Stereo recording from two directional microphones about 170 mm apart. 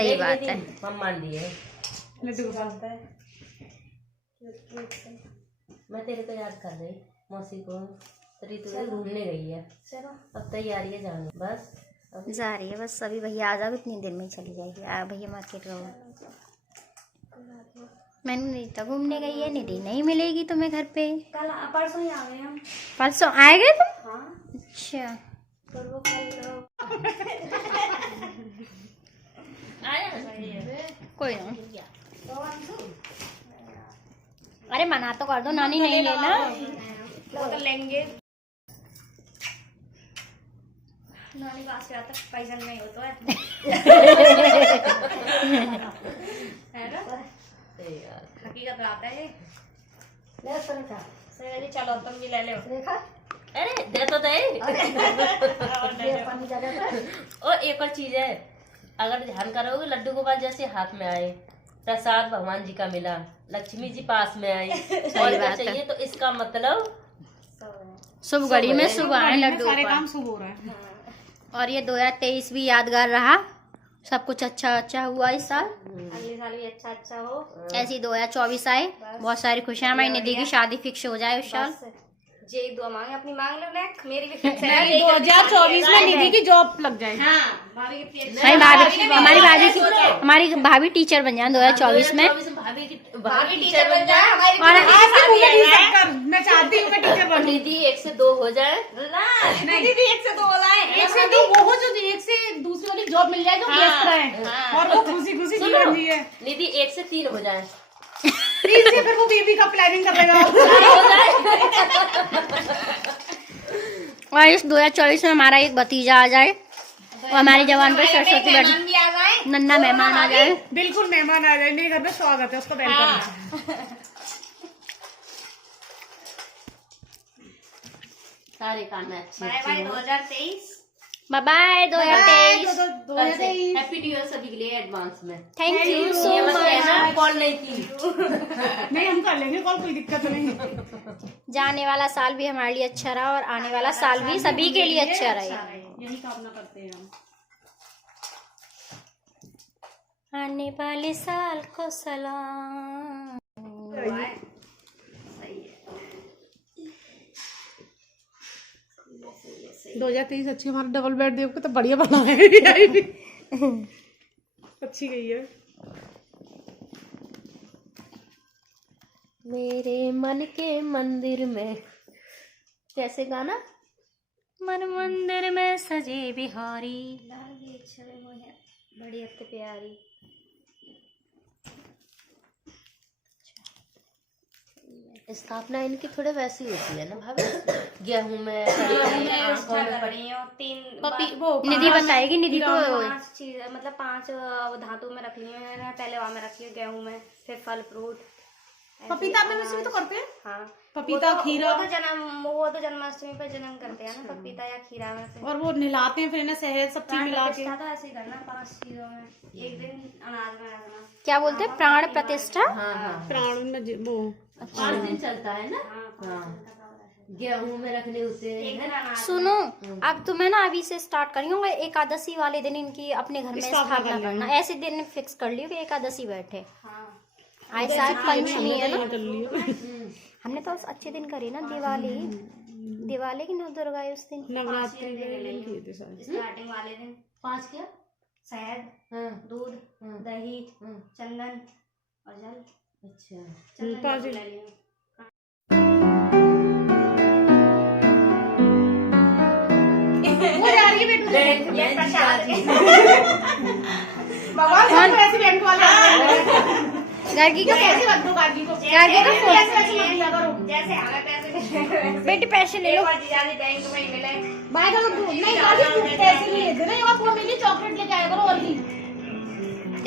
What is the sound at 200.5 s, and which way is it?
A woman's voice, 10° left (ahead or behind).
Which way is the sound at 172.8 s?
15° right (ahead or behind).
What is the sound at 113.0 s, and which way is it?
Goat, 5° left (ahead or behind).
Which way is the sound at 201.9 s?
10° left (ahead or behind).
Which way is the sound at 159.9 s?
55° left (ahead or behind).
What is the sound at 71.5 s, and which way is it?
A woman's voice, centre (ahead or behind).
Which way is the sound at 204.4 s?
15° left (ahead or behind).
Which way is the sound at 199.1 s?
20° left (ahead or behind).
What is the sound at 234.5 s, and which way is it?
A woman's voice, 45° left (ahead or behind).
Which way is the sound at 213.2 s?
55° left (ahead or behind).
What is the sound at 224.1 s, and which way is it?
A woman's voice, centre (ahead or behind).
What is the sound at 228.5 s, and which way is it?
A woman's voice, 25° left (ahead or behind).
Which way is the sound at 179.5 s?
15° left (ahead or behind).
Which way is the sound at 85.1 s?
35° left (ahead or behind).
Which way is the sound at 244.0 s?
60° left (ahead or behind).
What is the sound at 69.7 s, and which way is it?
A woman's voice, 55° left (ahead or behind).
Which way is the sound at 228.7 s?
Centre (ahead or behind).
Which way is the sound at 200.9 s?
30° left (ahead or behind).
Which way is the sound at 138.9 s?
50° left (ahead or behind).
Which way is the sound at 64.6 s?
40° left (ahead or behind).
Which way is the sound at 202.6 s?
10° left (ahead or behind).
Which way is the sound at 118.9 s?
25° right (ahead or behind).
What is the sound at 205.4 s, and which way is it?
A woman's voice, 30° left (ahead or behind).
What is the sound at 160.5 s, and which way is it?
A woman's voice, 25° left (ahead or behind).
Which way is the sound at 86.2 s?
60° left (ahead or behind).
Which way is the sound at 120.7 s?
50° left (ahead or behind).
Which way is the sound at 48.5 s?
65° left (ahead or behind).